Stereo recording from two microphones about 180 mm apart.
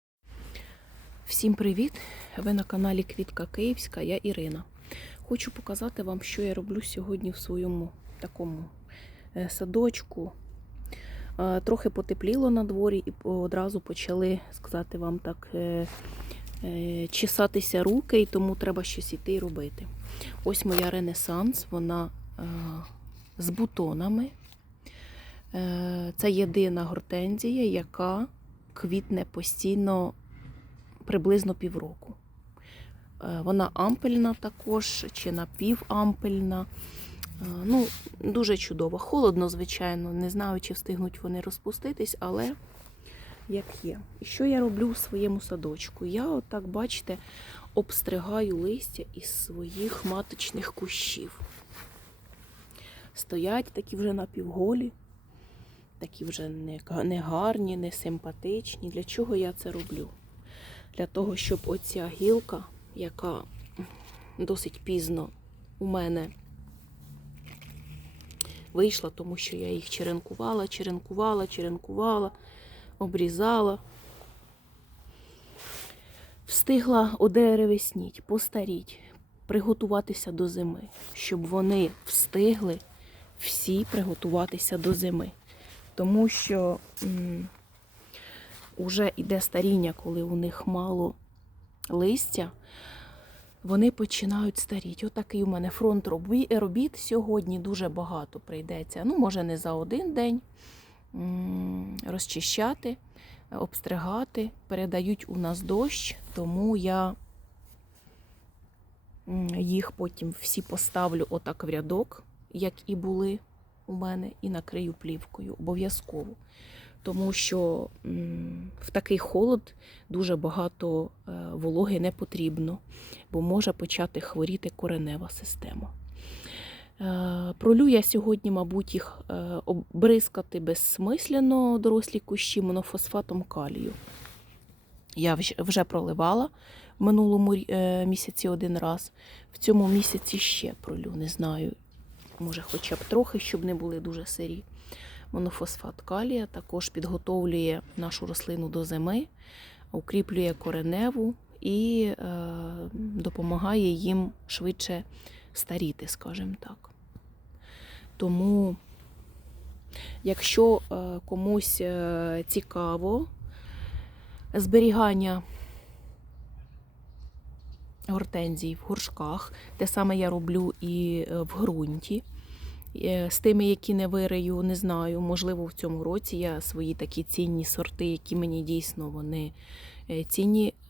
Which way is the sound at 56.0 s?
5° left (ahead or behind).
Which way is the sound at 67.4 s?
45° right (ahead or behind).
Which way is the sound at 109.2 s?
5° left (ahead or behind).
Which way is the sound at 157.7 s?
Centre (ahead or behind).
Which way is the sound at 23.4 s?
Centre (ahead or behind).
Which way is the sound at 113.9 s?
5° left (ahead or behind).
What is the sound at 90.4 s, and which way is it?
Speech, 5° left (ahead or behind).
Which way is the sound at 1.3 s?
Centre (ahead or behind).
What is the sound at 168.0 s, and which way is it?
Speech, centre (ahead or behind).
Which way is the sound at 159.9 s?
Centre (ahead or behind).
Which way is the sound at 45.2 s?
5° left (ahead or behind).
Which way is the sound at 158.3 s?
Centre (ahead or behind).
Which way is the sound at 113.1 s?
5° left (ahead or behind).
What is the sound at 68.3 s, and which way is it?
Speech, 10° left (ahead or behind).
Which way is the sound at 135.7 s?
5° left (ahead or behind).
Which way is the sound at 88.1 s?
5° left (ahead or behind).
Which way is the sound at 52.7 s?
5° left (ahead or behind).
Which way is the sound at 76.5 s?
5° left (ahead or behind).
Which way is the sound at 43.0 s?
10° left (ahead or behind).